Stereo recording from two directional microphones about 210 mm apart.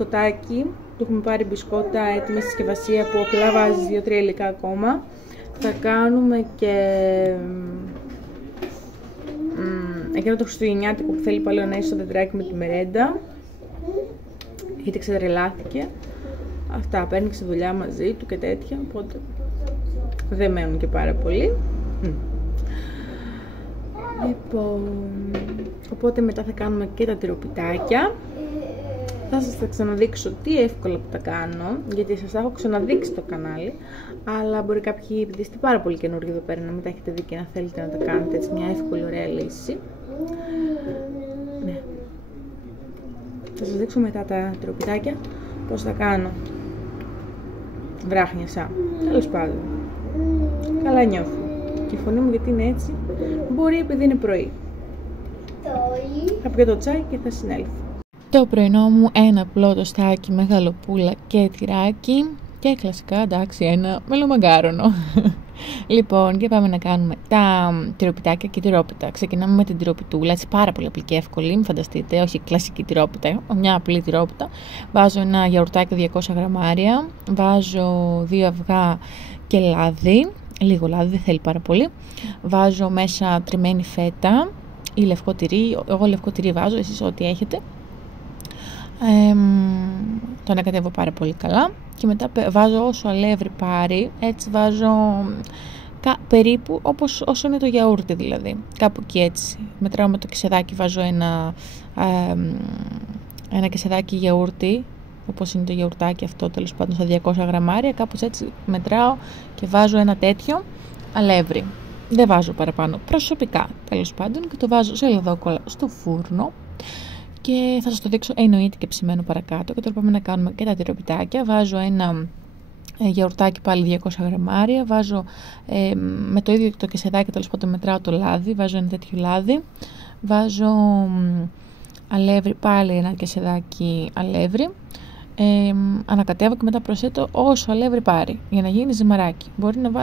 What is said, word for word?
μπισκοτάκι, το έχουμε πάρει μπισκότα έτοιμη συσκευασία που απλά βάζει δύο τρία υλικά ακόμα. Θα κάνουμε και μ, εκείνο το χριστουγεννιάτικο που θέλει πάλι να είσαι στο τετράκι με τη μερέντα, γιατί ξετρελάθηκε. Αυτά, παίρνει δουλειά μαζί του και τέτοια, οπότε δεν μένουν και πάρα πολύ. Λοιπόν, οπότε μετά θα κάνουμε και τα τυροπιτάκια. Θα σας τα ξαναδείξω τι εύκολα που τα κάνω, γιατί σας τα έχω ξαναδείξει το κανάλι, αλλά μπορεί κάποιοι, επειδή είστε πάρα πολύ καινούργοι εδώ πέρα, να μην τα έχετε δει και να θέλετε να τα κάνετε έτσι μια εύκολη ωραία λύση. Ναι. Θα σας δείξω μετά τα τυροπιτάκια πώς θα κάνω. Βράχνια σαν, τέλος πάντων. Καλά νιώθω. Και η φωνή μου γιατί είναι έτσι, μπορεί επειδή είναι πρωί. Θα πιω το τσάι και θα συνέλθω. Το πρωινό μου ένα απλό τοστάκι με γαλοπούλα και τυράκι και κλασικά εντάξει ένα μελομαγκάρονο. Λοιπόν, και πάμε να κάνουμε τα τυροπιτάκια και τυρόπιτα. Ξεκινάμε με την τυροπιτούλα, έτσι πάρα πολύ απλή και εύκολη, μην φανταστείτε, όχι κλασική τυρόπιτα, μια απλή τυρόπιτα. Βάζω ένα γιαουρτάκι διακόσια γραμμάρια, βάζω δύο αυγά και λάδι, λίγο λάδι, δεν θέλει πάρα πολύ. Βάζω μέσα τριμμένη φέτα ή λευκό τυρί, εγώ λευκό τυρί βάζω, εσείς ό,τι έχετε. Ε, το ανακατεύω πάρα πολύ καλά και μετά βάζω όσο αλεύρι πάρει, έτσι βάζω κα, περίπου όπως, όσο είναι το γιαούρτι δηλαδή, κάπου εκεί έτσι. Μετράω με το κεσεδάκι, βάζω ένα, ε, ένα κεσεδάκι γιαούρτι, όπως είναι το γιαουρτάκι αυτό τέλος πάντων στα διακόσια γραμμάρια, κάπως έτσι μετράω και βάζω ένα τέτοιο αλεύρι. Δεν βάζω παραπάνω προσωπικά τέλος πάντων και το βάζω σε λαδόκολλα στο φούρνο. Και θα σας το δείξω εννοείται και ψημένο παρακάτω. Και τώρα πάμε να κάνουμε και τα τυροπιτάκια. Βάζω ένα ε, γιαουρτάκι πάλι διακόσια γραμμάρια. Βάζω ε, με το ίδιο το κεσεδάκι, τέλος πάντων μετράω το λάδι. Βάζω ένα τέτοιο λάδι. Βάζω ε, αλεύρι, πάλι ένα κεσεδάκι αλεύρι. Ε, ανακατεύω και μετά προσθέτω όσο αλεύρι πάρει για να γίνει ζυμαράκι. Μπορεί να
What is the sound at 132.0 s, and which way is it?
Speech, 25° right (ahead or behind).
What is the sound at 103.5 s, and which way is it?
A woman's voice, 30° right (ahead or behind).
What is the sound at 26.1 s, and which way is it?
A woman's voice, 5° left (ahead or behind).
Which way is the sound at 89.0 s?
20° right (ahead or behind).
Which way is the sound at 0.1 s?
Centre (ahead or behind).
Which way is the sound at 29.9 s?
Centre (ahead or behind).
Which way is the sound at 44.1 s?
5° left (ahead or behind).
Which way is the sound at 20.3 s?
Centre (ahead or behind).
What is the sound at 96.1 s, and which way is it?
A woman's voice, 25° right (ahead or behind).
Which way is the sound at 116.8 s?
25° right (ahead or behind).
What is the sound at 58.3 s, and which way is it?
Speech, 30° right (ahead or behind).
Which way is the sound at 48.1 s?
Centre (ahead or behind).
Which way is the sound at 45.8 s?
Centre (ahead or behind).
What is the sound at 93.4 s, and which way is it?
A woman's voice, 25° right (ahead or behind).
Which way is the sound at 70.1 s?
25° right (ahead or behind).